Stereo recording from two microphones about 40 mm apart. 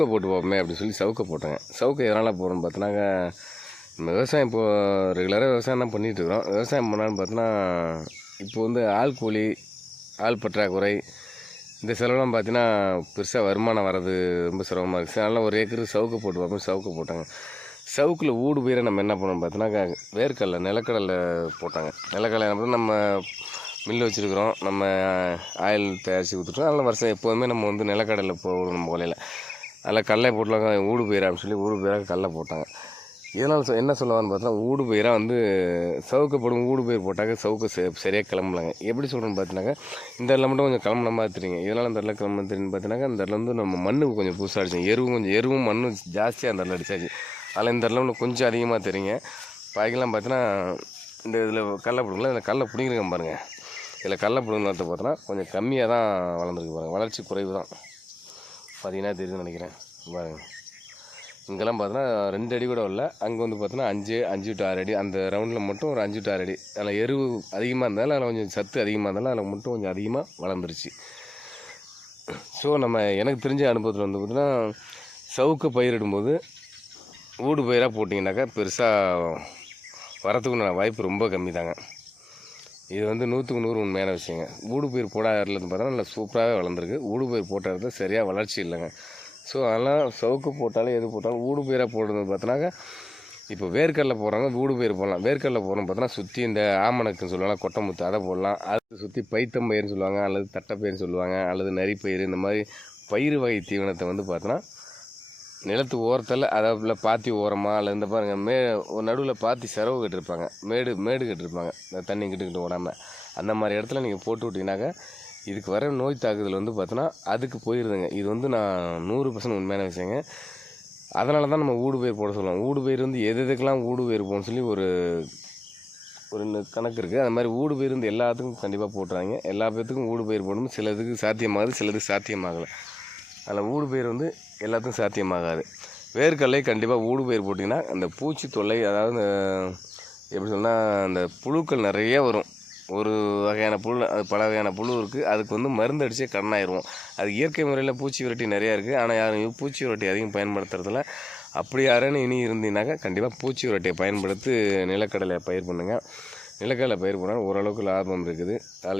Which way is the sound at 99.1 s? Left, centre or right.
Right.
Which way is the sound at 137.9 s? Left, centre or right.
Right.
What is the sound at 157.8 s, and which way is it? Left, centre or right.
Speech, centre.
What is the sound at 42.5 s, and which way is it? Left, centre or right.
Speech, centre.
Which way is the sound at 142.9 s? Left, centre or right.
Centre.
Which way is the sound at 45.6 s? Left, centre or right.
Right.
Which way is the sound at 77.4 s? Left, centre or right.
Centre.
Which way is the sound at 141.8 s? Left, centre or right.
Centre.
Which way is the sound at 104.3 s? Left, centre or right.
Centre.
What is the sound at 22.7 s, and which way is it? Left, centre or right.
Speech, right.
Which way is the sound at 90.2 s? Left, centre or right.
Left.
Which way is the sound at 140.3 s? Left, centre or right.
Right.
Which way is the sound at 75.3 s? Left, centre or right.
Centre.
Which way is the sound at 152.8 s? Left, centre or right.
Centre.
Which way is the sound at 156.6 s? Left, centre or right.
Left.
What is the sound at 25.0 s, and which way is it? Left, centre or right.
Speech, centre.